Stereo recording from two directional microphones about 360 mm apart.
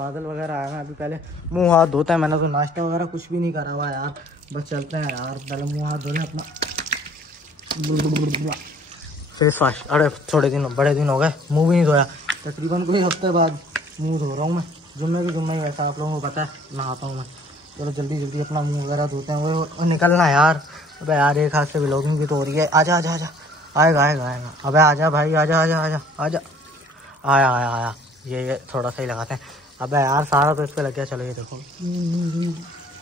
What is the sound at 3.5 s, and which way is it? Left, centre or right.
Speech, right.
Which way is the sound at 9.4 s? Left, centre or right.
Centre.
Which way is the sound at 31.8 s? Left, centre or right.
Centre.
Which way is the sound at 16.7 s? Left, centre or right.
Centre.